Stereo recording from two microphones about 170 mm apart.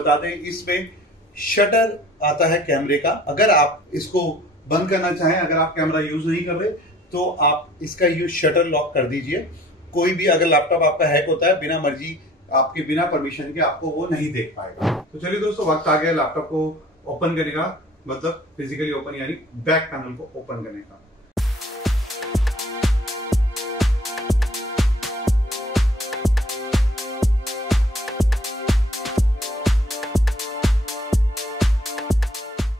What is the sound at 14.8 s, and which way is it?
Slam, centre (ahead or behind).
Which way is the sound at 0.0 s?
65° left (ahead or behind).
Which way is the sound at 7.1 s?
60° left (ahead or behind).